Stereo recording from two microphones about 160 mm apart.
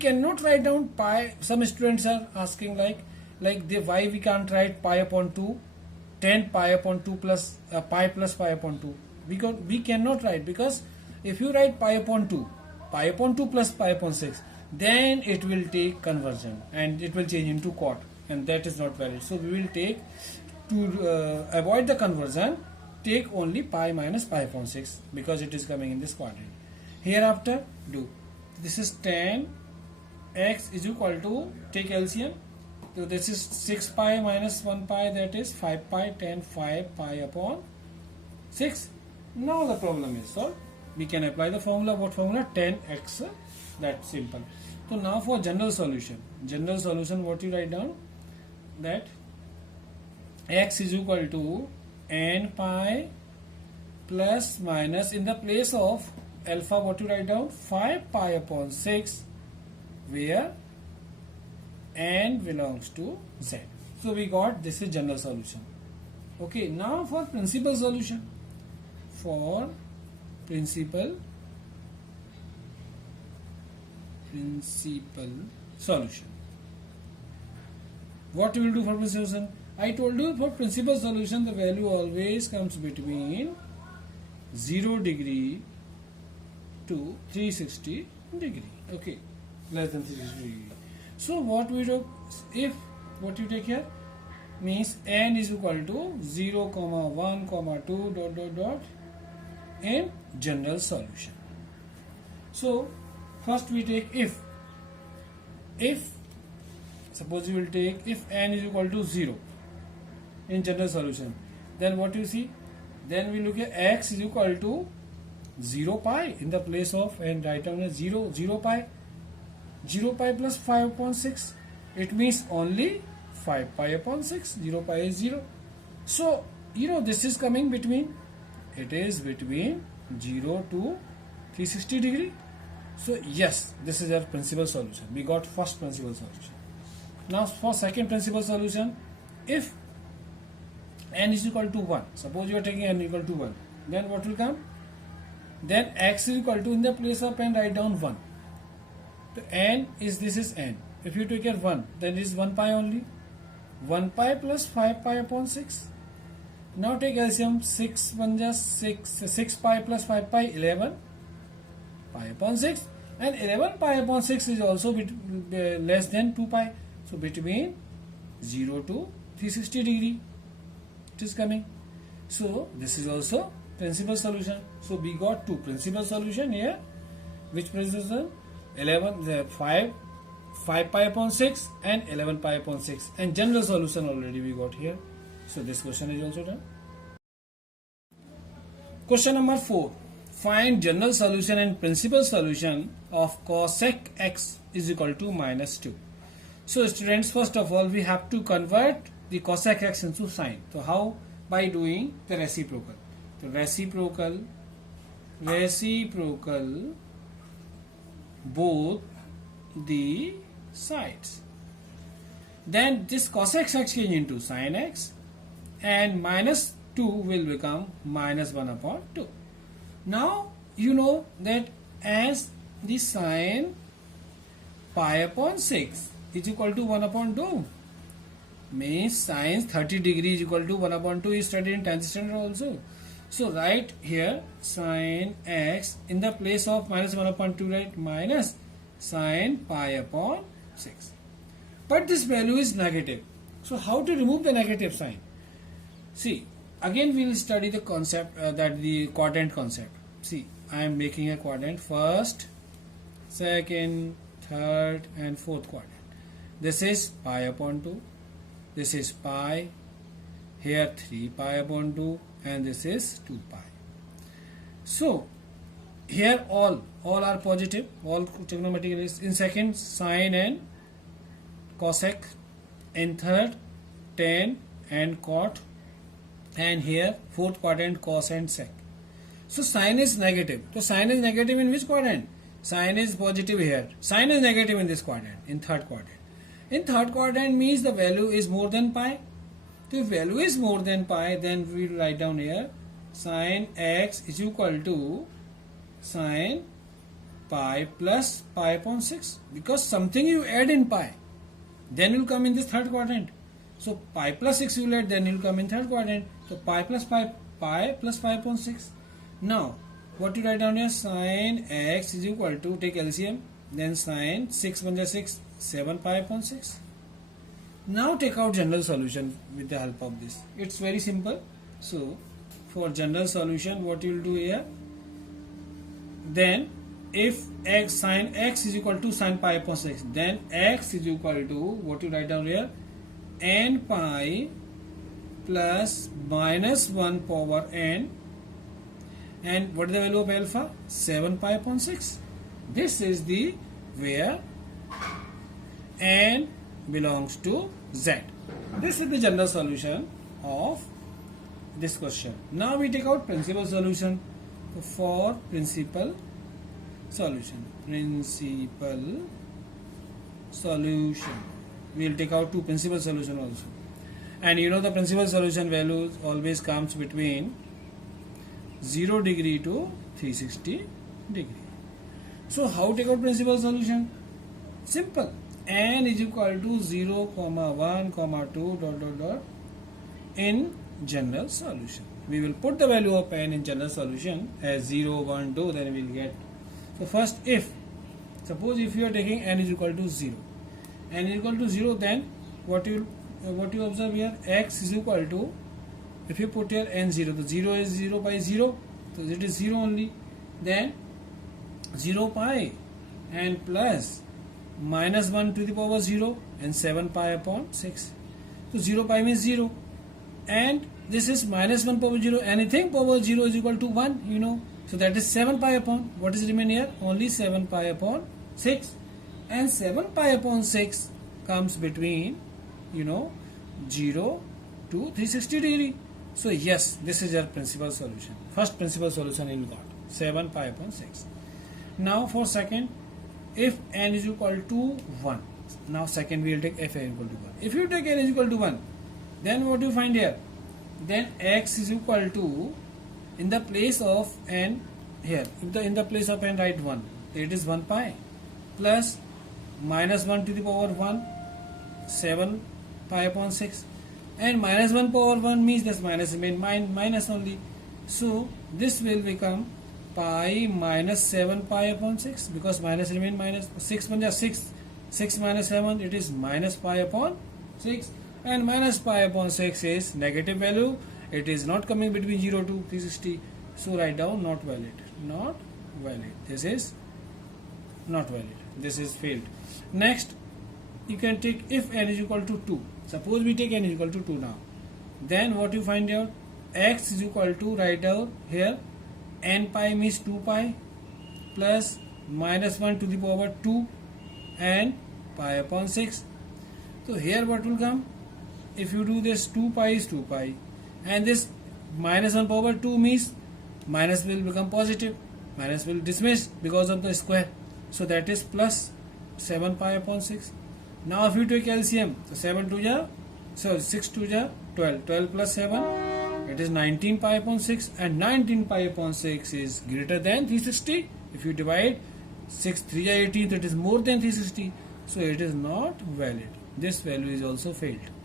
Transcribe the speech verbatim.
cannot write down pi. Some students are asking like like the why we can't write pi upon two, ten pi upon two plus uh, pi plus pi upon two. We can we cannot write, because if you write pi upon two, pi upon two plus pi upon six, then it will take conversion and it will change into quart, and that is not valid. So we will take, to uh, avoid the conversion, take only pi minus pi upon six, because it is coming in this quadrant. Hereafter do, this is ten x is equal to, take L C M, so this is six pi minus one pi, that is five pi, ten, five pi upon six. Now the problem is solved. We can apply the formula. What formula? ten x, that's simple. So now for general solution, general solution what you write down, that x is equal to n pi plus minus, in the place of alpha what you write down, five pi upon six, where n belongs to z. So we got, this is general solution. Okay, now for principal solution, for principal principal solution, what we will do for principal solution? I told you for principal solution the value always comes between zero degree to three hundred sixty degree. Okay, less than three hundred sixty degree. So what we do, if what you take here means n is equal to zero comma one comma two dot dot dot in general solution. So first we take if if suppose you will take if n is equal to zero in general solution, then what you see, then we look at x is equal to zero pi, in the place of n write down as zero, zero pi, zero pi plus five upon six, it means only five pi upon six, zero pi is zero. So you know this is coming between, it is between zero to three hundred sixty degree. So yes, this is our principal solution. We got first principal solution. Now for second principal solution, if n is equal to one, suppose you are taking n equal to one, then what will come? Then x is equal to, in the place of n write down one. So n is, this is n. If you take here one, then it is one pi only. one pi plus five pi upon six. Now take L C M, six one just six, six pi plus five pi, eleven pi upon six, and eleven pi upon six is also bit, uh, less than two pi. So between zero to three hundred sixty degree it is coming. So this is also principal solution. So we got two principal solution here. Which principal solution? eleven, uh, five, five pi upon six and eleven pi upon six, and general solution already we got here. So this question is also done. Question number four. Find general solution and principal solution of cosec x is equal to minus two. So students, first of all we have to convert the cosec x into sine. So how? By doing the reciprocal. So reciprocal, reciprocal both the sides. Then this cosec x change into sine x, and minus two will become minus one upon two. Now you know that as the sine pi upon six is equal to one upon two, means sine thirty degree is equal to one upon two is studied in tenth standard also. So write here sine x, in the place of minus one upon two write minus sine pi upon six. But this value is negative. So how to remove the negative sign? See, again we will study the concept, uh, that the quadrant concept. See, I am making a quadrant, first, second, third and fourth quadrant. This is pi upon two, this is pi, here three pi upon two, and this is two pi. So here all all are positive, all trigonometric is in second sine and cosec, and third tan and cot, and here fourth quadrant cos and sec. So sine is negative. So sine is negative in which quadrant? Sine is positive here. Sine is negative in this quadrant, in third quadrant. In third quadrant means the value is more than pi. So if value is more than pi, then we will write down here sine x is equal to sine pi plus pi upon six, because something you add in pi, then you will come in this third quadrant. So pi plus six you will add, then you will come in third quadrant. So pi plus pi, pi plus pi upon six. Now what to write down here? Sine x is equal to, take L C M, then sine six one six, seven pi upon six. Now take out general solution with the help of this. It's very simple. So for general solution, what you will do here? Then if x sine x is equal to sine pi upon six, then x is equal to, what you write down here? N pi plus minus one power n. And what is the value of alpha? seven pi upon six. This is the where n belongs to z. This is the general solution of this question. Now we take out principal solution. For principal solution, principal solution, we will take out two principal solution also. And you know the principal solution value always comes between zero degree to three hundred sixty degree. So how take out principal solution? Simple. N is equal to zero, one, two, dot, dot, dot in general solution. We will put the value of n in general solution as zero, one, two, then we will get. So first, if, suppose if you are taking n is equal to zero, n is equal to zero, then what you uh, what you observe here? X is equal to, if you put here n zero, the zero is zero by zero, so it is zero only. Then zero pi and plus minus one to the power zero and seven pi upon six. So zero pi means zero, and this is minus one power zero. Anything power zero is equal to one, you know. So that is seven pi upon, what is remain here? Only seven pi upon six. And seven pi upon six comes between, you know, zero to three hundred sixty degree. So yes, this is your principal solution. First principal solution you got, seven pi upon six. Now for second, if n is equal to one. Now second we will take f n equal to one. If you take n is equal to one, then what do you find here? Then x is equal to, in the place of n here, in the, in the place of n write one, it is one pi plus minus one to the power one, seven pi upon six, and minus one power one means this minus remain min, minus only. So this will become pi minus seven pi upon six, because minus remain minus. Six one is six, six minus seven, it is minus pi upon six, and minus pi upon six is negative value. It is not coming between zero to three hundred sixty. So write down not valid. Not valid. This is not valid. This is failed. Next, you can take if n is equal to two. Suppose we take n is equal to two now. Then what you find out? X is equal to, write down here, n pi means two pi plus minus one to the power two and pi upon six. So here what will come? If you do this, two pi is two pi, and this minus one power two means minus will become positive, minus will dismiss because of the square. So that is plus seven pi upon six. Now if you take L C M, so seven to ja, so six to ja, twelve, twelve plus seven, it is nineteen pi upon six, and nineteen pi upon six is greater than three hundred sixty. If you divide six, three ja eighteen, that is more than three hundred sixty. So it is not valid. This value is also failed.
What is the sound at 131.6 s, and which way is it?
Speech, 55° right (ahead or behind).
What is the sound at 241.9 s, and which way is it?
Speech, 70° right (ahead or behind).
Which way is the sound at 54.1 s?
60° right (ahead or behind).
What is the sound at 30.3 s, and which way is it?
Speech, 70° right (ahead or behind).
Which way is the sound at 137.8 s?
55° right (ahead or behind).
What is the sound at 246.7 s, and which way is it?
Speech, 65° right (ahead or behind).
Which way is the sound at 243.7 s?
45° right (ahead or behind).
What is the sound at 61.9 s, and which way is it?
Speech, 60° right (ahead or behind).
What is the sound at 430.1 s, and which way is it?
Speech, 60° right (ahead or behind).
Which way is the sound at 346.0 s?
65° right (ahead or behind).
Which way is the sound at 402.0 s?
65° right (ahead or behind).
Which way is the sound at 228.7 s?
70° right (ahead or behind).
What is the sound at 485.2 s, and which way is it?
Speech, 65° right (ahead or behind).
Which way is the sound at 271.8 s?
70° right (ahead or behind).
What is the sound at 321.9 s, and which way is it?
Speech, 75° right (ahead or behind).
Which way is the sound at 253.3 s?
75° right (ahead or behind).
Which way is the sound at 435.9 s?
65° right (ahead or behind).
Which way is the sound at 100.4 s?
60° right (ahead or behind).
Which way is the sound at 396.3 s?
60° right (ahead or behind).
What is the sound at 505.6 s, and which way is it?
Speech, 60° right (ahead or behind).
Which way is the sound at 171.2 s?
60° right (ahead or behind).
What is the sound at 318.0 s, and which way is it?
Speech, 70° right (ahead or behind).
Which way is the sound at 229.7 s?
70° right (ahead or behind).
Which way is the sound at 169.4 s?
60° right (ahead or behind).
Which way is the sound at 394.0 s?
65° right (ahead or behind).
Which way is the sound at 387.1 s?
65° right (ahead or behind).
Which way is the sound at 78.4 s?
65° right (ahead or behind).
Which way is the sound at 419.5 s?
65° right (ahead or behind).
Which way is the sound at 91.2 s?
60° right (ahead or behind).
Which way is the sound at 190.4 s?
75° right (ahead or behind).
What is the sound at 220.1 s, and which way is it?
A woman's voice, 75° right (ahead or behind).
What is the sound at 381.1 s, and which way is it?
A man's voice, 70° right (ahead or behind).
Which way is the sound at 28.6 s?
70° right (ahead or behind).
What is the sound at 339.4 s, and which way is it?
Speech, 70° right (ahead or behind).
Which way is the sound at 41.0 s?
70° right (ahead or behind).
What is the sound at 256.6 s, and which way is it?
Speech, 75° right (ahead or behind).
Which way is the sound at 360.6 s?
70° right (ahead or behind).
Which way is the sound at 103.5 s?
50° right (ahead or behind).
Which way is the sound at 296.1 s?
75° right (ahead or behind).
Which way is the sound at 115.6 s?
55° right (ahead or behind).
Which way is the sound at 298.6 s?
75° right (ahead or behind).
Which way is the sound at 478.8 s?
60° right (ahead or behind).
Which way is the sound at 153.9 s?
55° right (ahead or behind).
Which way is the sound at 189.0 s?
55° right (ahead or behind).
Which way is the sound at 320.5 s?
75° right (ahead or behind).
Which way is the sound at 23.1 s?
50° right (ahead or behind).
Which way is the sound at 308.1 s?
70° right (ahead or behind).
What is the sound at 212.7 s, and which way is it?
Speech, 75° right (ahead or behind).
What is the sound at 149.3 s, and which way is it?
Speech, 55° right (ahead or behind).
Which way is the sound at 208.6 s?
75° right (ahead or behind).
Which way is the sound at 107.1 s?
55° right (ahead or behind).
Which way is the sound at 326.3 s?
70° right (ahead or behind).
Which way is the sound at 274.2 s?
80° right.